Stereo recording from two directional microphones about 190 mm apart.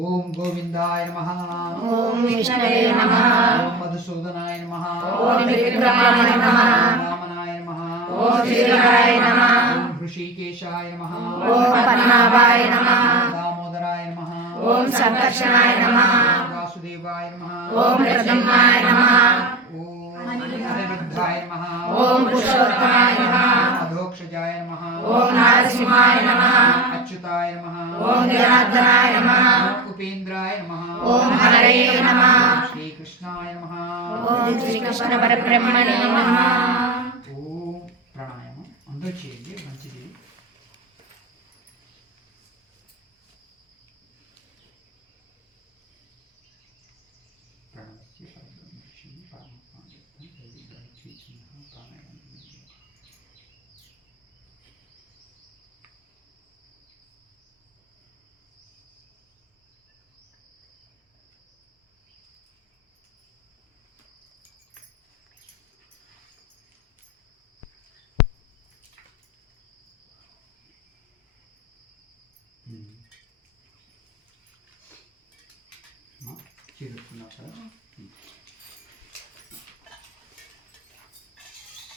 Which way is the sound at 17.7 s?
10° right (ahead or behind).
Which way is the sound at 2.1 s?
15° right (ahead or behind).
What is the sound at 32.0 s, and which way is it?
Chant, 15° right (ahead or behind).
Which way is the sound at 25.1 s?
10° right (ahead or behind).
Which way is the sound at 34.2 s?
10° right (ahead or behind).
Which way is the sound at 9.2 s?
5° left (ahead or behind).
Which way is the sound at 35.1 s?
25° right (ahead or behind).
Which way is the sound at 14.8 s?
10° right (ahead or behind).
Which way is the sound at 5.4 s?
5° right (ahead or behind).